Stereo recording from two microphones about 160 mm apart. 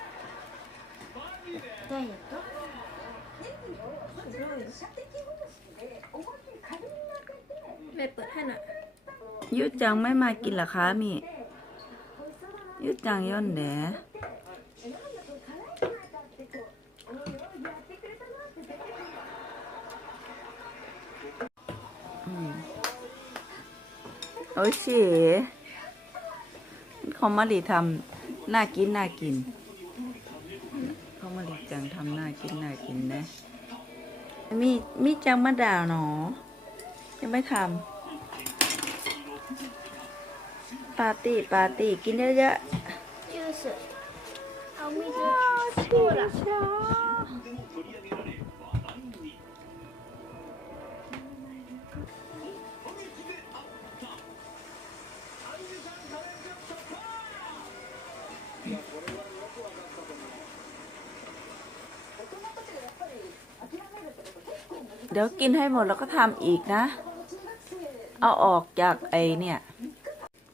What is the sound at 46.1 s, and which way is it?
Speech, 30° right (ahead or behind).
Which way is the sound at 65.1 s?
10° right (ahead or behind).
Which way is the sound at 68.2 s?
10° right (ahead or behind).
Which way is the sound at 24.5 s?
15° right (ahead or behind).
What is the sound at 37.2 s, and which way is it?
Speech, centre (ahead or behind).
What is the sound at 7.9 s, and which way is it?
A woman's voice, 90° left.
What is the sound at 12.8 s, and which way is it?
Speech, 10° left (ahead or behind).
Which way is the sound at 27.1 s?
5° right (ahead or behind).